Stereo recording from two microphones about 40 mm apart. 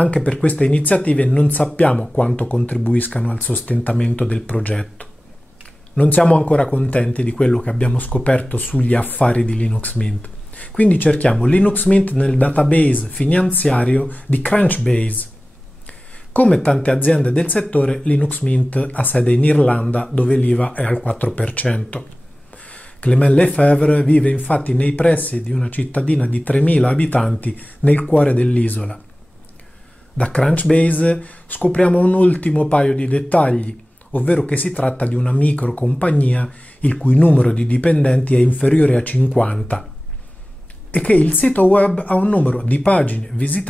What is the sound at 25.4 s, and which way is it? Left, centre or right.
Speech, left.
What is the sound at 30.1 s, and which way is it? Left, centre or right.
Speech, left.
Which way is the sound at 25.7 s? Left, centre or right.
Left.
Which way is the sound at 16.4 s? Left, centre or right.
Centre.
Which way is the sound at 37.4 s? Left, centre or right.
Left.